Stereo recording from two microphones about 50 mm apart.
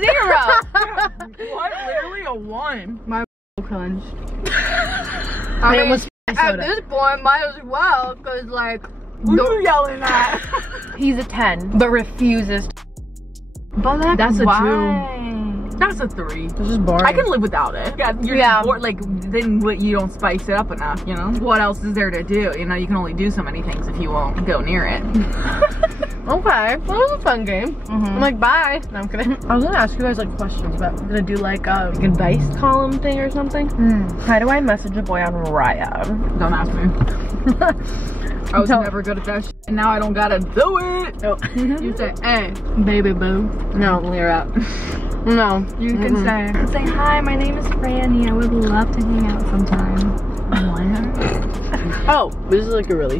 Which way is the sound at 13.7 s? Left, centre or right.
Right.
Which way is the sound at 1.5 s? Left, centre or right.
Right.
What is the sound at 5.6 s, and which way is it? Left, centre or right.
A woman's voice, left.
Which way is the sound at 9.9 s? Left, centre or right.
Left.